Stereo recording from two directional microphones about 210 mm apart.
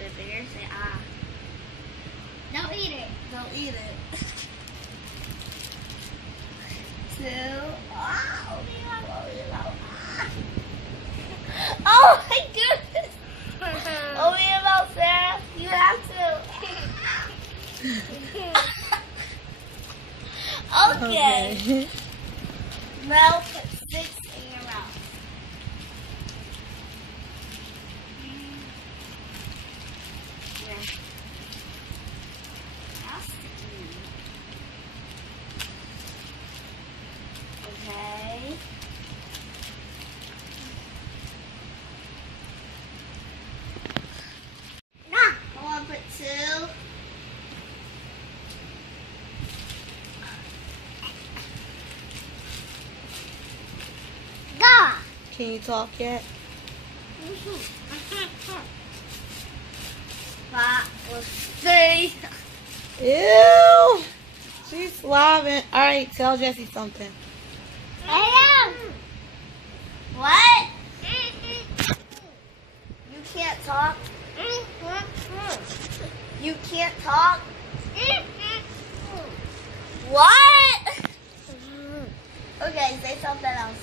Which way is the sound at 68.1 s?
15° right (ahead or behind).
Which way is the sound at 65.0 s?
15° right (ahead or behind).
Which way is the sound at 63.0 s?
15° right (ahead or behind).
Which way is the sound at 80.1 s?
15° right (ahead or behind).